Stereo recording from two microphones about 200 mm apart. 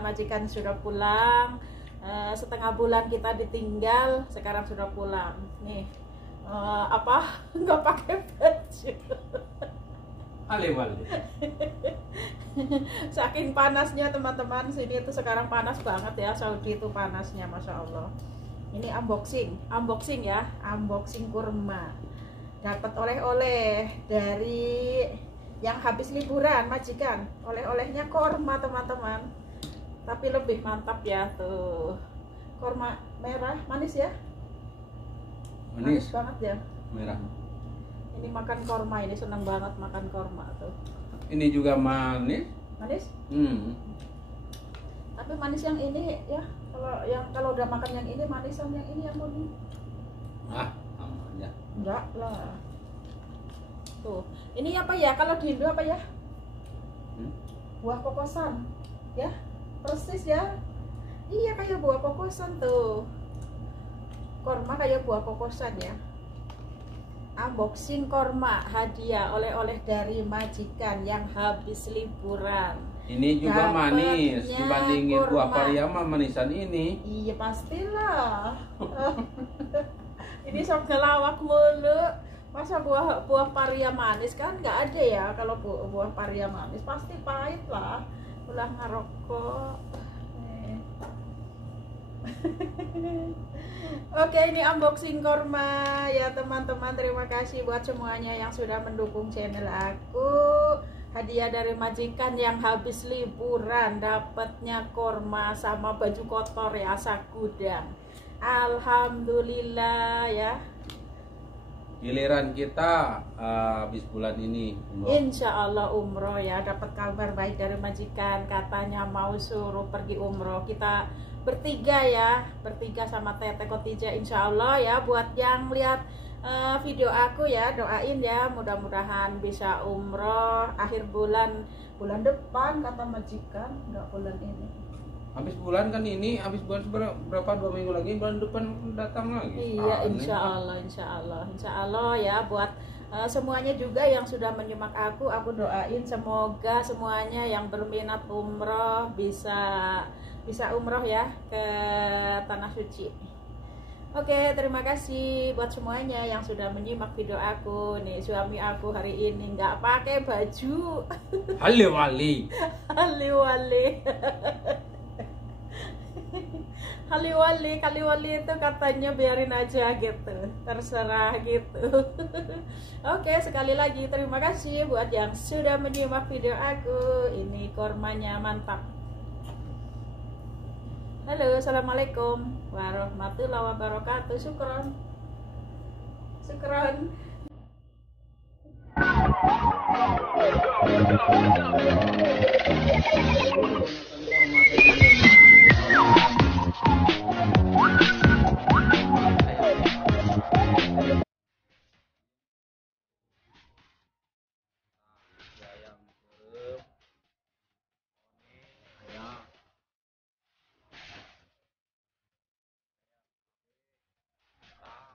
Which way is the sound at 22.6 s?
20° right (ahead or behind).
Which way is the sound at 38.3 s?
20° right (ahead or behind).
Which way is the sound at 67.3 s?
20° right (ahead or behind).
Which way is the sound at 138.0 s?
15° left (ahead or behind).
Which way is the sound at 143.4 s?
15° right (ahead or behind).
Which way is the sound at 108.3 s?
15° right (ahead or behind).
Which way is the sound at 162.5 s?
20° right (ahead or behind).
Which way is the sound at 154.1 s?
20° right (ahead or behind).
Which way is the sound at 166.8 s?
20° right (ahead or behind).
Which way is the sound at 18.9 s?
20° right (ahead or behind).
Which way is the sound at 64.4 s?
20° right (ahead or behind).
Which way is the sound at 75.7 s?
5° left (ahead or behind).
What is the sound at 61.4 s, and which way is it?
A woman's voice, 20° right (ahead or behind).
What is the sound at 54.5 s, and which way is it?
A woman's voice, 25° right (ahead or behind).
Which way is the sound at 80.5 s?
20° right (ahead or behind).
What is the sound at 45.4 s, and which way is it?
A woman's voice, 20° right (ahead or behind).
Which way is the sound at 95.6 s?
20° right (ahead or behind).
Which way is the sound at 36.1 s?
15° right (ahead or behind).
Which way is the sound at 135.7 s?
5° left (ahead or behind).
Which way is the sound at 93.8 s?
20° right (ahead or behind).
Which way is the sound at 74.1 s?
5° left (ahead or behind).